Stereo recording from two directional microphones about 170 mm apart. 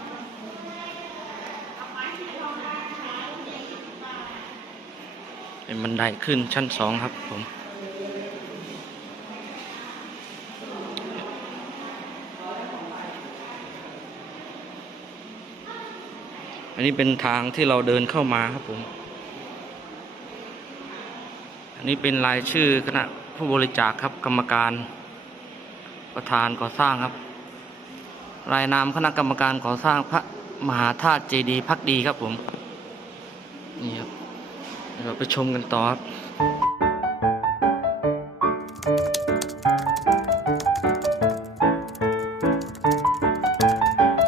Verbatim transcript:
เป็นบันไดขึ้นชั้นสองครับผมอันนี้เป็นทางที่เราเดินเข้ามาครับผมอันนี้เป็นรายชื่อคณะผู้บริจาคครับกรรมการประธานก่อสร้างครับรายนามคณะกรรมการก่อสร้างพระมหาธาตุเจดีย์ภักดีครับผมนี่ครับเราไปชมกันต่อครับ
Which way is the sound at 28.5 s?
10° left (ahead or behind).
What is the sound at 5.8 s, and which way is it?
Speech, 10° left (ahead or behind).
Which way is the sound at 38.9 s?
Centre (ahead or behind).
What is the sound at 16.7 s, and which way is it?
Speech, centre (ahead or behind).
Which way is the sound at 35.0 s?
20° left (ahead or behind).